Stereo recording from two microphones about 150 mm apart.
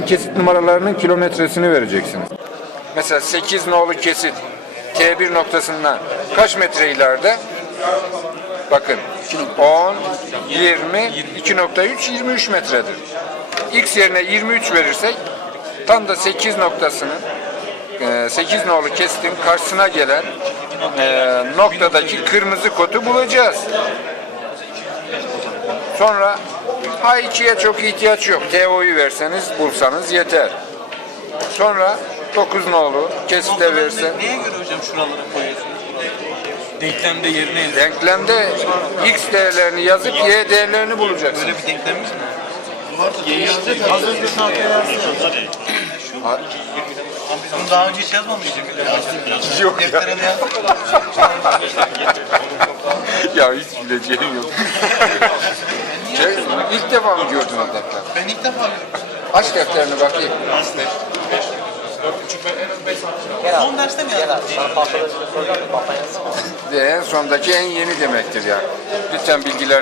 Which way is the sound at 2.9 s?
25° left (ahead or behind).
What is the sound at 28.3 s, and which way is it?
Speech, 35° left (ahead or behind).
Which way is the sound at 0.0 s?
25° left (ahead or behind).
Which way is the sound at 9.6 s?
35° left (ahead or behind).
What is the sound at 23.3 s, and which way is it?
A man's voice, 25° left (ahead or behind).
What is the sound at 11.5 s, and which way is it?
A man's voice, 35° left (ahead or behind).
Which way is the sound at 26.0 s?
25° left (ahead or behind).